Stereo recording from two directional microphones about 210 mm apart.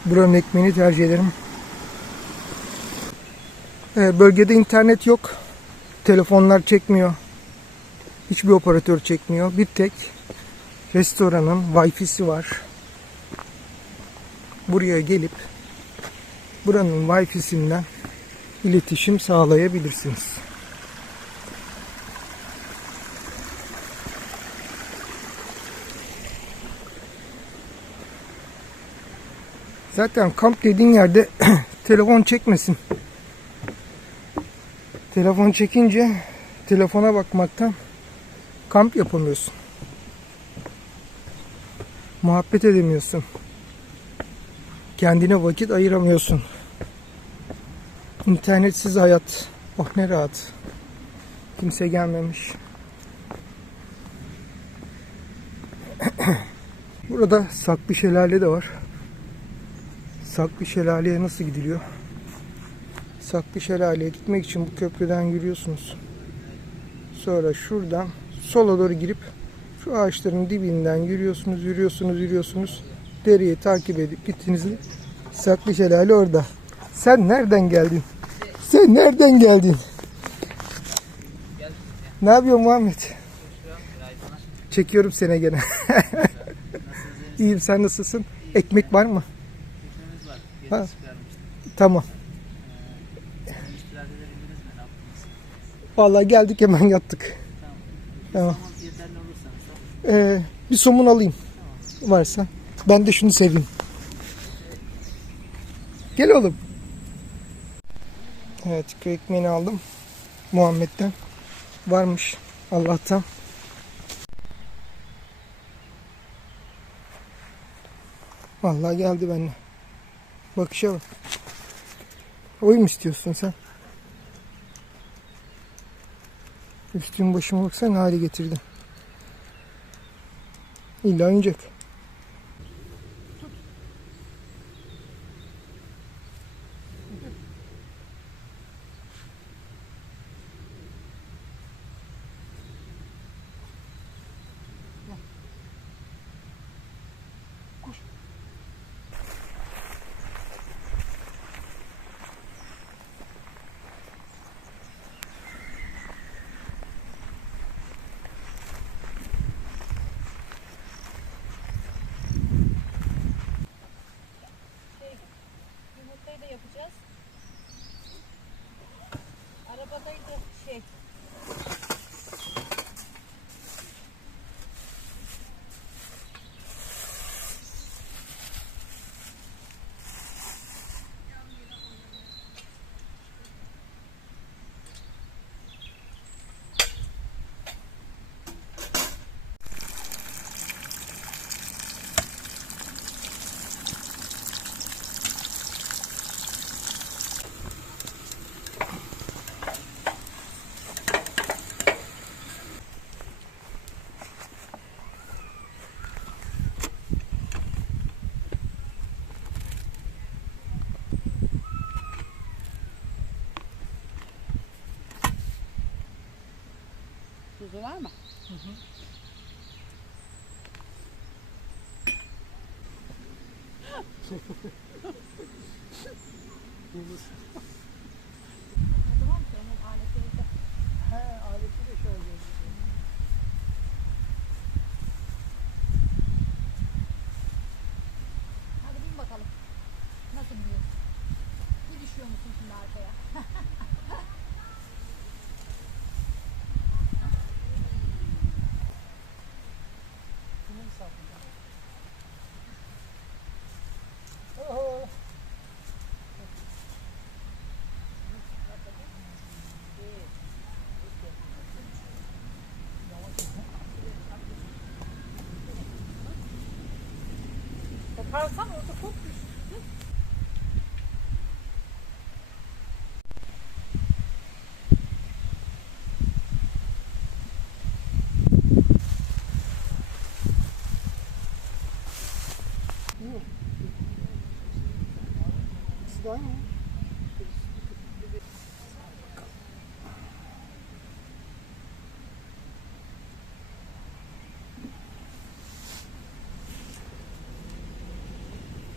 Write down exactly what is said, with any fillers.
Buranın ekmeğini tercih ederim. Ee, bölgede internet yok. Telefonlar çekmiyor. Hiçbir operatör çekmiyor. Bir tek restoranın Wi-Fi'si var. Buraya gelip buranın Wi-Fi'sinden iletişim sağlayabilirsiniz. Zaten kamp dediğin yerde telefon çekmesin. Telefon çekince telefona bakmaktan kamp yapamıyorsun. Muhabbet edemiyorsun. Kendine vakit ayıramıyorsun. İnternetsiz hayat. Oh ne rahat. Kimse gelmemiş. Burada Saklı Şelale de var. Saklı Şelale'ye nasıl gidiliyor? Saklı Şelale'ye gitmek için bu köprüden yürüyorsunuz. Sonra şuradan sola doğru girip şu ağaçların dibinden yürüyorsunuz, yürüyorsunuz, yürüyorsunuz. Dereyi takip edip gittiğinizde Saklı Şelale orada. Sen nereden geldin? Sen nereden geldin? Ne yapıyorsun Muhammed? Çekiyorum seni gene. İyiyim, sen nasılsın? Ekmek var mı? Ha. Tamam. Vallahi geldik hemen yattık. Tamam. Ee, bir somun alayım. Varsa. Ben de şunu seveyim. Gel oğlum. Evet, köy ekmeğini aldım. Muhammed'den. Varmış Allah'tan. Vallahi geldi benimle. Bakışa bak. Oy mu istiyorsun sen? Üstün başıma baksana, hale getirdim. İlla oynayacak. Yapacağız. Arabadaydı şey. Tuzu var mı? Hı hı. Tamam ki onun aleti de. He, aleti de şöyle. Hadi bin bakalım. Nasıl biniyorsun? Bir düşüyor musun şimdi arkaya? Oh. Koparsan orada çok düştü.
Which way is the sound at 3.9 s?
10° left (ahead or behind).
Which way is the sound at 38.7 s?
15° left (ahead or behind).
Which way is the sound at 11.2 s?
10° left (ahead or behind).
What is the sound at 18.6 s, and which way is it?
Speech, 20° left (ahead or behind).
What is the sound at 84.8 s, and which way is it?
Speech, 10° left (ahead or behind).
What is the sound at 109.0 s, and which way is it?
Speech, centre (ahead or behind).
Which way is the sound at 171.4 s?
15° left (ahead or behind).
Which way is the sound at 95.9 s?
30° left (ahead or behind).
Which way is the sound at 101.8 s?
25° left (ahead or behind).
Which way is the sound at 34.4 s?
5° right (ahead or behind).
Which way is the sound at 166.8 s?
30° left (ahead or behind).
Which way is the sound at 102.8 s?
30° left (ahead or behind).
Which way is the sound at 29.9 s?
10° left (ahead or behind).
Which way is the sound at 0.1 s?
15° left (ahead or behind).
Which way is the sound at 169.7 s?
30° left (ahead or behind).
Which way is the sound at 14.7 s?
15° left (ahead or behind).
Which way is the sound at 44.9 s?
15° left (ahead or behind).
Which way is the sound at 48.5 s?
20° left (ahead or behind).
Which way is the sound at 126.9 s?
5° right (ahead or behind).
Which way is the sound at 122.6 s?
10° right (ahead or behind).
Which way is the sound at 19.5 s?
10° left (ahead or behind).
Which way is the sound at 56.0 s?
10° left (ahead or behind).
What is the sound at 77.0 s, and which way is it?
Speech, 5° right (ahead or behind).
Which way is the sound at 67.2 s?
5° right (ahead or behind).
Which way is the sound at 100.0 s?
25° left (ahead or behind).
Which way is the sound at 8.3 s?
15° left (ahead or behind).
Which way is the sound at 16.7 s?
10° left (ahead or behind).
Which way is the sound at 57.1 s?
10° left (ahead or behind).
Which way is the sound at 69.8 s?
5° right (ahead or behind).